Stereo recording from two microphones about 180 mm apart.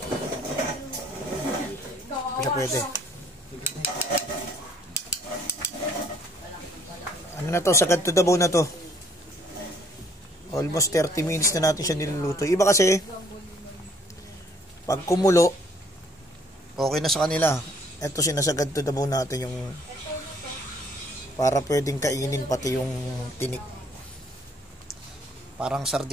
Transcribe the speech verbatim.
Pwede pwede. Ano na to? Sagad to dabaw na to. Almost thirty minutes na natin siya niluluto. Iba kasi, pag kumulo, okay na sa kanila. Ito sinasagad to dabaw natin yung para pwedeng kainin pati yung tinik. Parang sardina.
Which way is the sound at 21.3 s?
20° left (ahead or behind).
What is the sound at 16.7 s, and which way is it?
Speech, centre (ahead or behind).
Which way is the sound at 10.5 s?
15° left (ahead or behind).